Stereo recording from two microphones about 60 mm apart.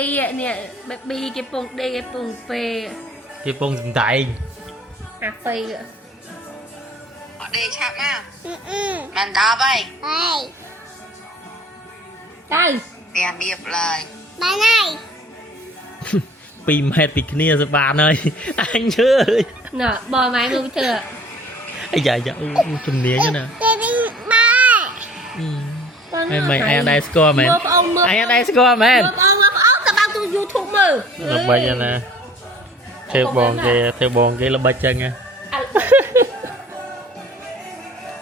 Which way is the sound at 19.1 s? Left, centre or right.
Centre.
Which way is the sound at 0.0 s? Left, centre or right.
Left.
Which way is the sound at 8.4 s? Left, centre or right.
Centre.